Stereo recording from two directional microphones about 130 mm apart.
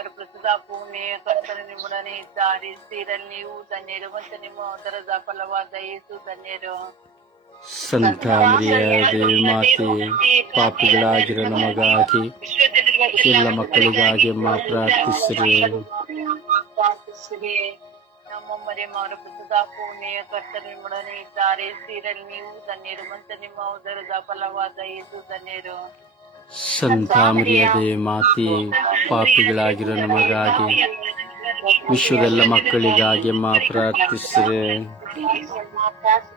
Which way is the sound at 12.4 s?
65° right (ahead or behind).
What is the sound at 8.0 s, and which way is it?
Music, 65° right (ahead or behind).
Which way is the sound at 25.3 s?
80° right.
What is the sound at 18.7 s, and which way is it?
A woman's voice, 65° right (ahead or behind).